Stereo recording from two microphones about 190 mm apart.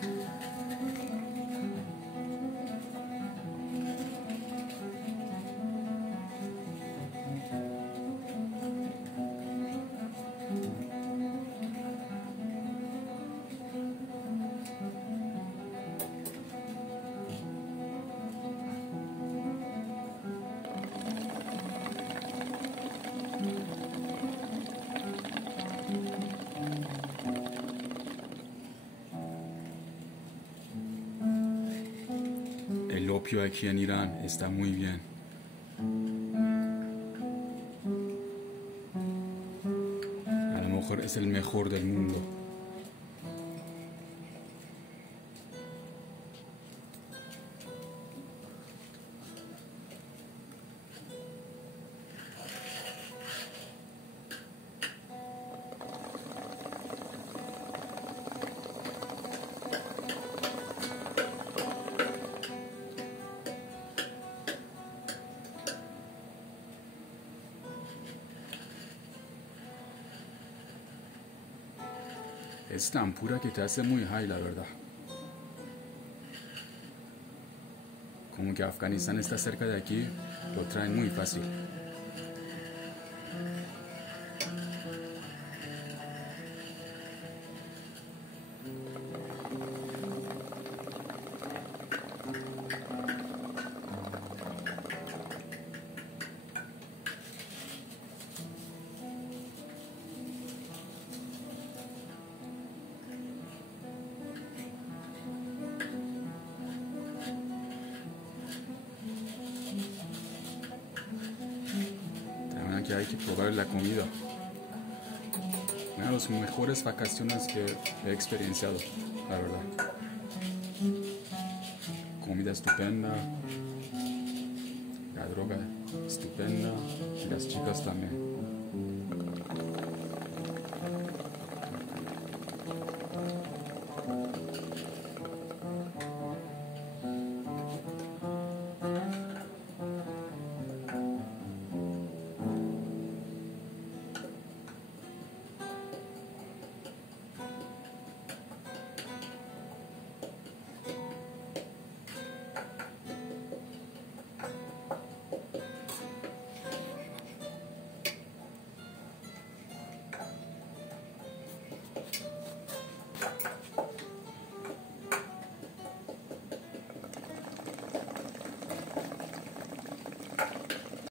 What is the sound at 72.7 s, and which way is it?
Speech, 55° left (ahead or behind).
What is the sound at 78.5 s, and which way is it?
Speech, 55° left (ahead or behind).